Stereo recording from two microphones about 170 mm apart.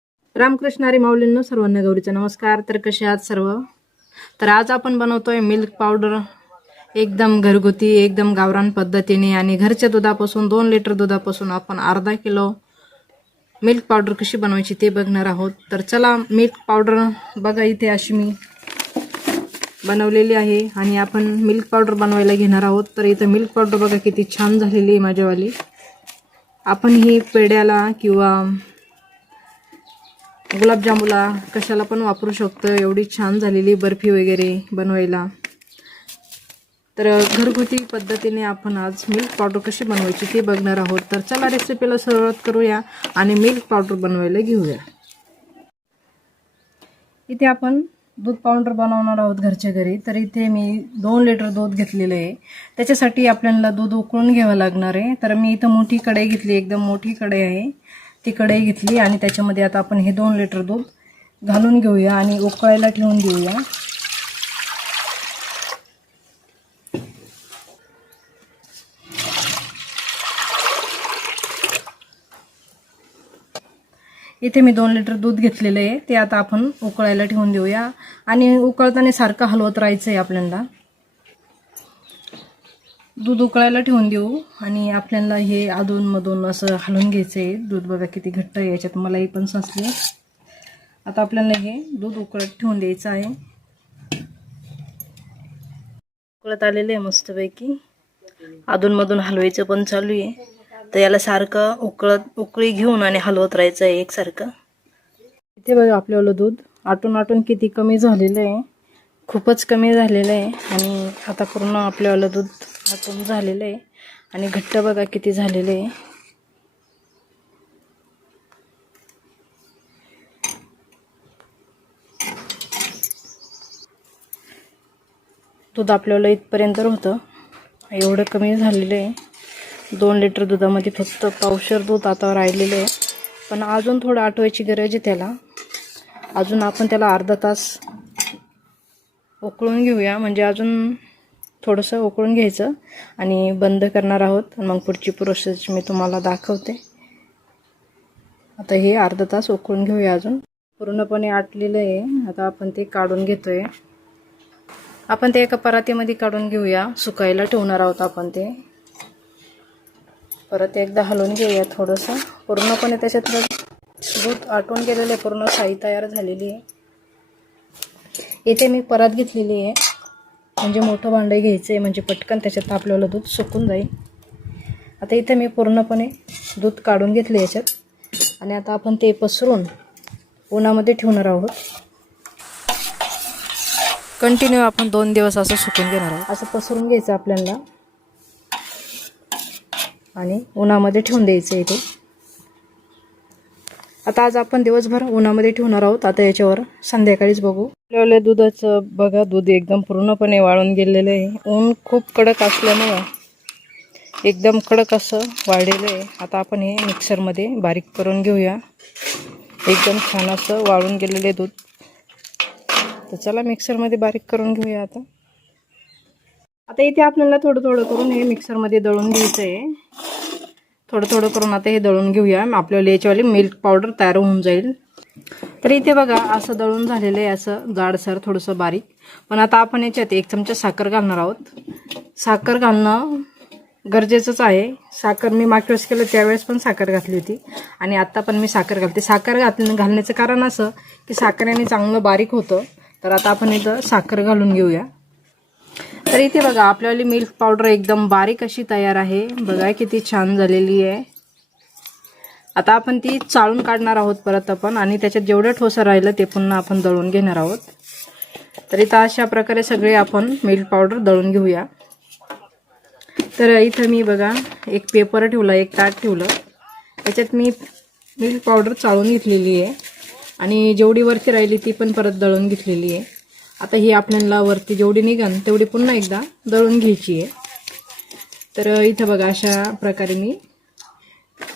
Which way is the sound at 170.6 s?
20° left (ahead or behind).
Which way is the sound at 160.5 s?
20° left (ahead or behind).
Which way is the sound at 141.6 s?
10° left (ahead or behind).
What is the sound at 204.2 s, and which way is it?
Speech, 10° left (ahead or behind).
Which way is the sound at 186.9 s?
20° left (ahead or behind).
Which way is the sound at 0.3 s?
Centre (ahead or behind).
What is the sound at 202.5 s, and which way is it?
Speech, centre (ahead or behind).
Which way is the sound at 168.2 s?
15° left (ahead or behind).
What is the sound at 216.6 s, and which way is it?
Speech, centre (ahead or behind).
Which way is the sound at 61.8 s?
25° right (ahead or behind).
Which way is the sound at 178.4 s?
20° left (ahead or behind).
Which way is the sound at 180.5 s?
15° left (ahead or behind).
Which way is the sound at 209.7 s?
Centre (ahead or behind).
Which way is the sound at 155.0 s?
15° left (ahead or behind).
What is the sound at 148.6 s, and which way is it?
Speech, 20° left (ahead or behind).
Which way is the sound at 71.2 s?
15° right (ahead or behind).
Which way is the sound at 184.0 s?
Centre (ahead or behind).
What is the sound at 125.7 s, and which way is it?
Speech, 10° left (ahead or behind).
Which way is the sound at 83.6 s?
25° right (ahead or behind).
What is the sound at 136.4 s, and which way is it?
Speech, 15° left (ahead or behind).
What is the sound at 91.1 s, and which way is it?
Speech, 25° right (ahead or behind).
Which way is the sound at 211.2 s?
10° left (ahead or behind).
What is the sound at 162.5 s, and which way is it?
Speech, centre (ahead or behind).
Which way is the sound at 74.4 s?
15° right (ahead or behind).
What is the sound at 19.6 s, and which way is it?
Speech, 20° right (ahead or behind).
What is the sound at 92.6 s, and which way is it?
Speech, 15° right (ahead or behind).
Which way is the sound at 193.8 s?
15° left (ahead or behind).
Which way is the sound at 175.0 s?
15° left (ahead or behind).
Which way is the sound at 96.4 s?
Centre (ahead or behind).